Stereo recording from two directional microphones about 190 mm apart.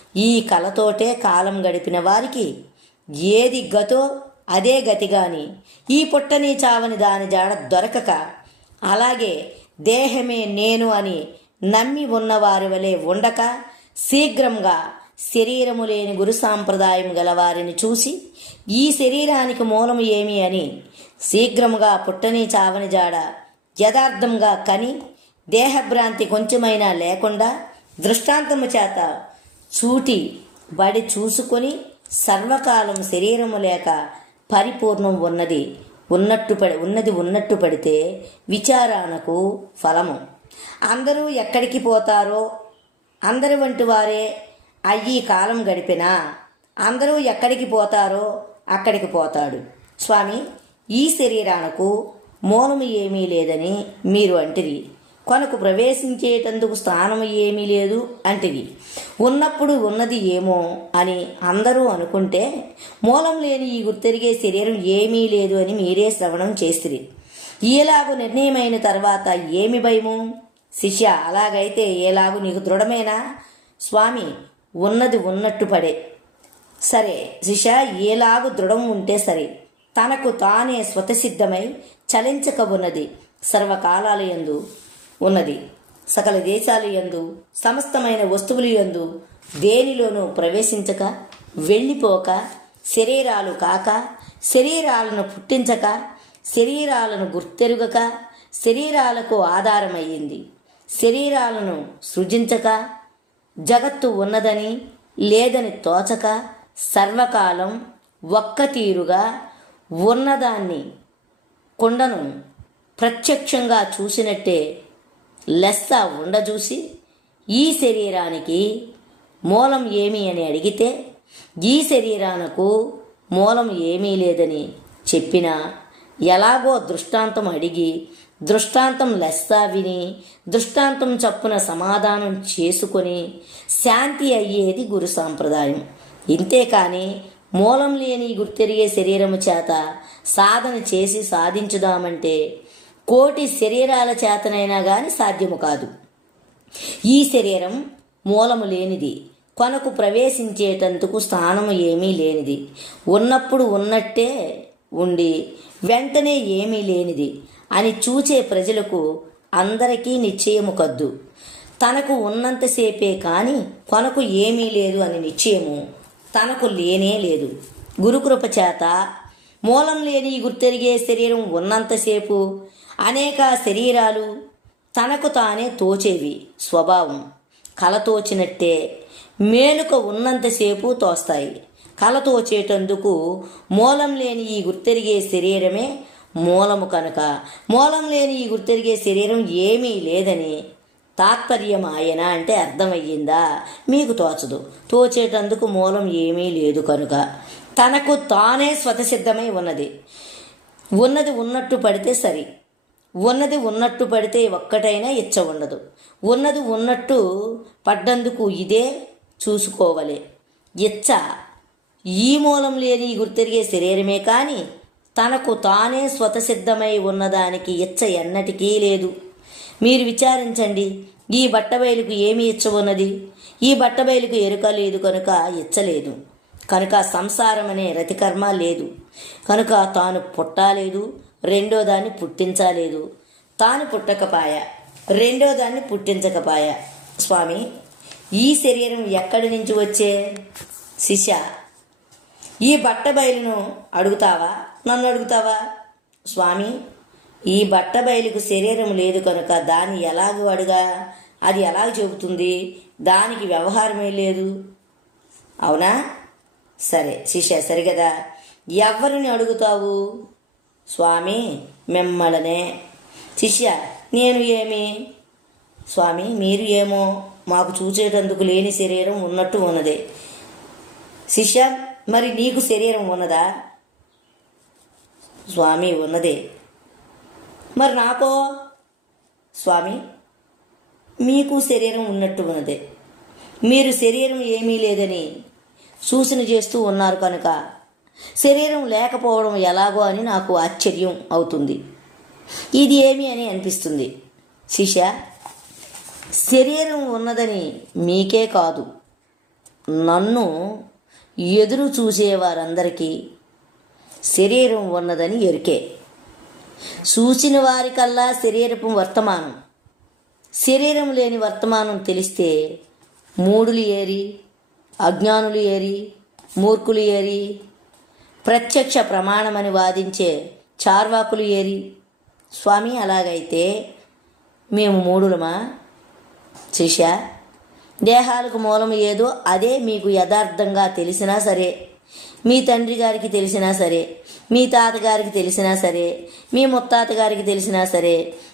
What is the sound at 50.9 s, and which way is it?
Speech, 30° left (ahead or behind).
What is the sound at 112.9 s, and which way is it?
A woman's voice, 25° left (ahead or behind).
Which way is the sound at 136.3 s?
25° left (ahead or behind).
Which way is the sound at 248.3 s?
35° left (ahead or behind).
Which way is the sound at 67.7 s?
30° left (ahead or behind).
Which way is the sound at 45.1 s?
30° left (ahead or behind).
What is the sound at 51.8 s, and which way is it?
Speech, 45° left (ahead or behind).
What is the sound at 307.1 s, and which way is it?
A woman's voice, 20° left (ahead or behind).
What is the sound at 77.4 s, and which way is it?
A woman's voice, 35° left (ahead or behind).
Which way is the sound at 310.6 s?
25° left (ahead or behind).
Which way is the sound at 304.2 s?
25° left (ahead or behind).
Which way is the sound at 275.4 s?
40° left (ahead or behind).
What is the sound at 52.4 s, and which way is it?
A woman's voice, 30° left (ahead or behind).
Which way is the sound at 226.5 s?
30° left (ahead or behind).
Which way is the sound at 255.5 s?
40° left (ahead or behind).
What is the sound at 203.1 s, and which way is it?
A woman's voice, 30° left (ahead or behind).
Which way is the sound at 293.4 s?
20° left (ahead or behind).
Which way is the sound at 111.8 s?
25° left (ahead or behind).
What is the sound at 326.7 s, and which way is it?
A woman's voice, 25° left (ahead or behind).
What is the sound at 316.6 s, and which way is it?
A woman's voice, 20° left (ahead or behind).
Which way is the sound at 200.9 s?
30° left (ahead or behind).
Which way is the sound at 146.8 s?
30° left (ahead or behind).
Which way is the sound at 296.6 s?
20° left (ahead or behind).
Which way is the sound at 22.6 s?
35° left (ahead or behind).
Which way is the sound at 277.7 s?
35° left (ahead or behind).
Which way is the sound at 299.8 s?
20° left (ahead or behind).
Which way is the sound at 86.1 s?
35° left (ahead or behind).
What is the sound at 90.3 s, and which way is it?
A woman's voice, 35° left (ahead or behind).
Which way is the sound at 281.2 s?
40° left (ahead or behind).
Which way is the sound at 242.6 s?
35° left (ahead or behind).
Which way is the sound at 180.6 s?
30° left (ahead or behind).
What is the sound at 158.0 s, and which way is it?
A woman's voice, 25° left (ahead or behind).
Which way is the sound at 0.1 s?
30° left (ahead or behind).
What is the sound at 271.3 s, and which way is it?
A woman's voice, 40° left (ahead or behind).